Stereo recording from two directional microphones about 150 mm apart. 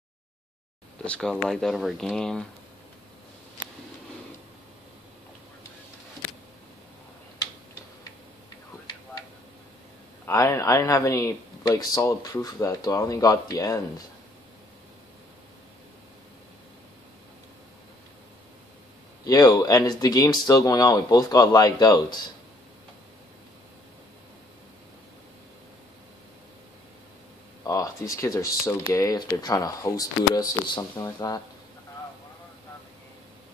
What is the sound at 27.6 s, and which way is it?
Speech, 20° left (ahead or behind).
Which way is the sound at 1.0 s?
5° left (ahead or behind).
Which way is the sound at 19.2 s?
25° left (ahead or behind).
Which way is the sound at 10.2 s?
20° left (ahead or behind).